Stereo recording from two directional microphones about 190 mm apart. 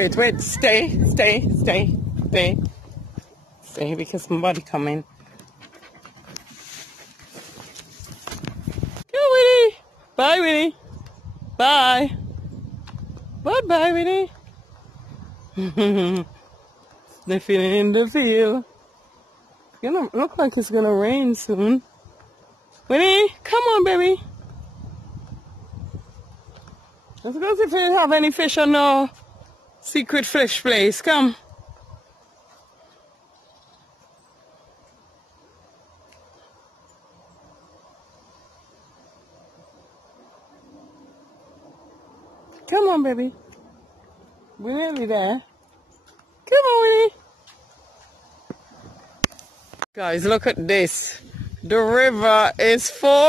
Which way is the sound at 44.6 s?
25° right (ahead or behind).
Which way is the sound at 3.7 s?
5° left (ahead or behind).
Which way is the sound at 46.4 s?
15° right (ahead or behind).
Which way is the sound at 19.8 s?
15° right (ahead or behind).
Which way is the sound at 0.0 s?
15° left (ahead or behind).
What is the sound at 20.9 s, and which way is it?
Speech, centre (ahead or behind).